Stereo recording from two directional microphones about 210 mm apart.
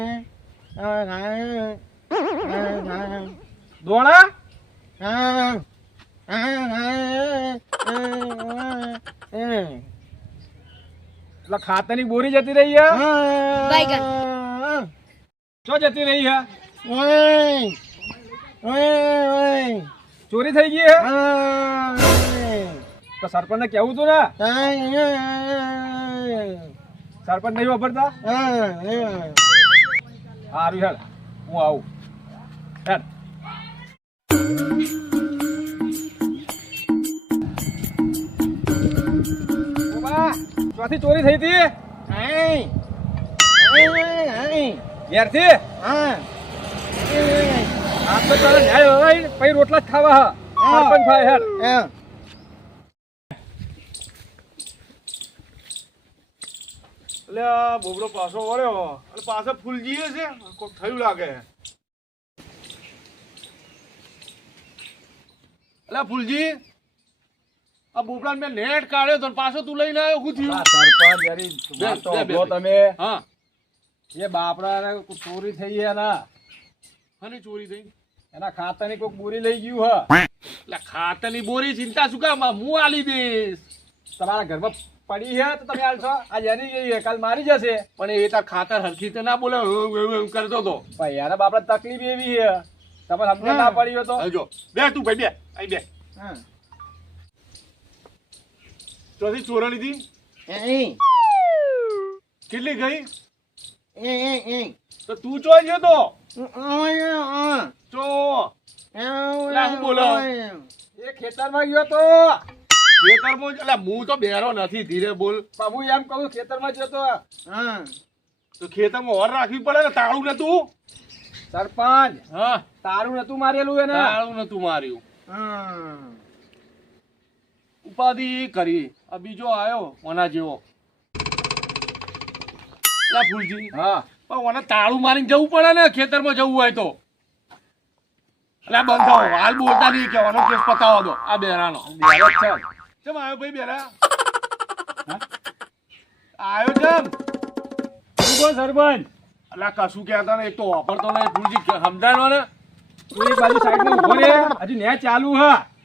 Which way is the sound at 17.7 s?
40° left (ahead or behind).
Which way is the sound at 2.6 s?
10° left (ahead or behind).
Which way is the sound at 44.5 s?
5° right (ahead or behind).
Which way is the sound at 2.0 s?
10° right (ahead or behind).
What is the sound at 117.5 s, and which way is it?
Speech, 10° right (ahead or behind).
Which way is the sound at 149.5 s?
5° left (ahead or behind).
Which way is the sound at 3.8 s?
5° right (ahead or behind).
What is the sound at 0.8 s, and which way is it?
Speech, 10° left (ahead or behind).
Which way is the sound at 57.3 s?
Centre (ahead or behind).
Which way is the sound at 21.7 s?
10° left (ahead or behind).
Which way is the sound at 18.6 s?
10° left (ahead or behind).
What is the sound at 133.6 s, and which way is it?
Speech, centre (ahead or behind).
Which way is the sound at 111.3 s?
10° left (ahead or behind).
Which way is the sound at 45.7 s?
Centre (ahead or behind).